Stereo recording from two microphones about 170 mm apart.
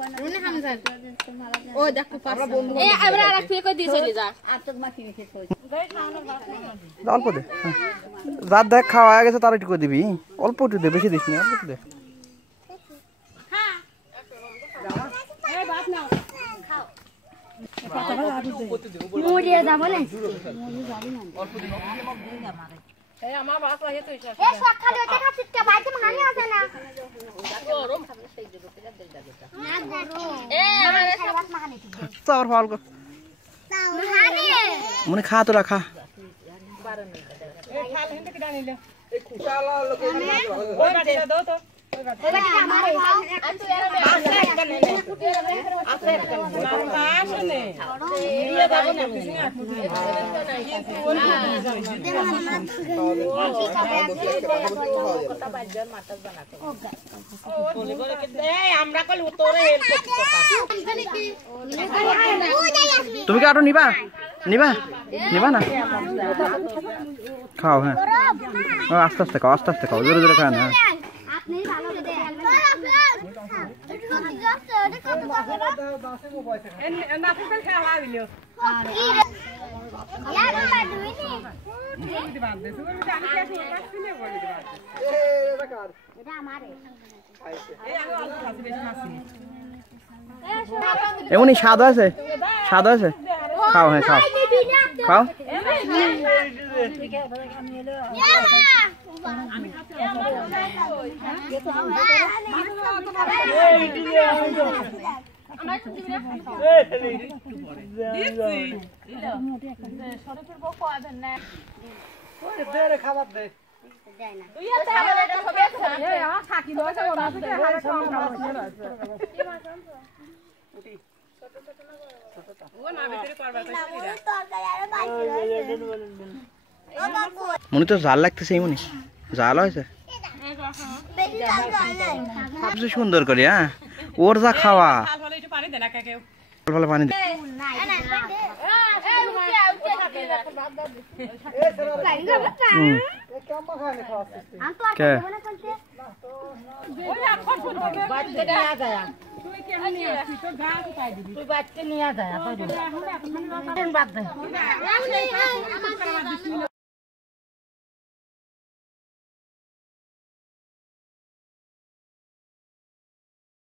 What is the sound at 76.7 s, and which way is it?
Speech, 65° right (ahead or behind).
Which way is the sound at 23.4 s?
45° left (ahead or behind).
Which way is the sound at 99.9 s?
40° left (ahead or behind).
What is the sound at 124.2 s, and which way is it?
A child's voice, 25° left (ahead or behind).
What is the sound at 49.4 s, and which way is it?
Speech, 40° right (ahead or behind).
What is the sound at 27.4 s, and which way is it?
A child's voice, 25° left (ahead or behind).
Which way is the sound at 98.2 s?
30° right (ahead or behind).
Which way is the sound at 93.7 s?
15° right (ahead or behind).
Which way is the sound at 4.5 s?
55° left (ahead or behind).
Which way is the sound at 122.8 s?
75° right (ahead or behind).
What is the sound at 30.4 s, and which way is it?
A child's voice, 25° left (ahead or behind).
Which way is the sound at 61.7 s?
45° left (ahead or behind).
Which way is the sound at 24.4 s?
25° right (ahead or behind).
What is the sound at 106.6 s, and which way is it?
Speech, 20° left (ahead or behind).